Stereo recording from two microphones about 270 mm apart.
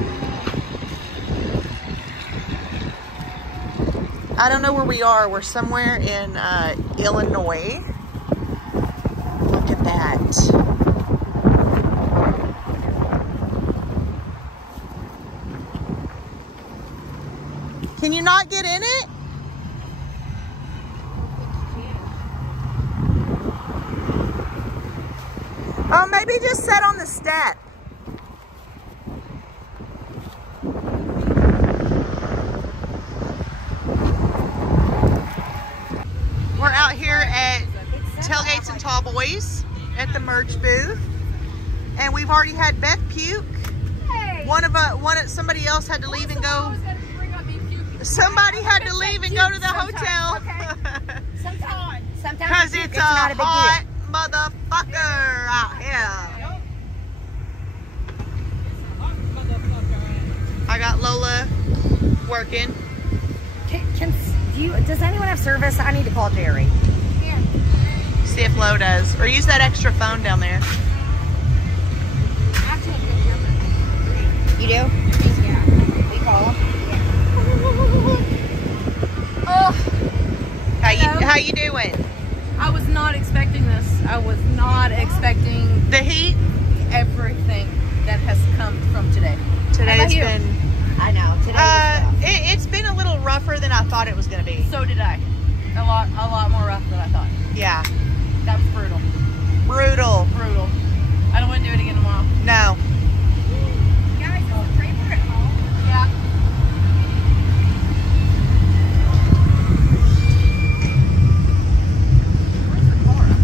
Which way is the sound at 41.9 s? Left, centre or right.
Centre.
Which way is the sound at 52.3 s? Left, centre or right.
Centre.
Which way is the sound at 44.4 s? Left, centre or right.
Centre.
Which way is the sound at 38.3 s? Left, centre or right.
Centre.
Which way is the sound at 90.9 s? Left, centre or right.
Right.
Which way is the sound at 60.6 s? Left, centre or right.
Centre.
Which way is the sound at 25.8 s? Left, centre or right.
Centre.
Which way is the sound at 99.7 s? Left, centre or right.
Centre.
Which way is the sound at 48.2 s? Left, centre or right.
Centre.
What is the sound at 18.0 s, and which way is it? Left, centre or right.
Speech, centre.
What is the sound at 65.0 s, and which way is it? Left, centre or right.
Speech, centre.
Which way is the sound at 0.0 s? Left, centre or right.
Right.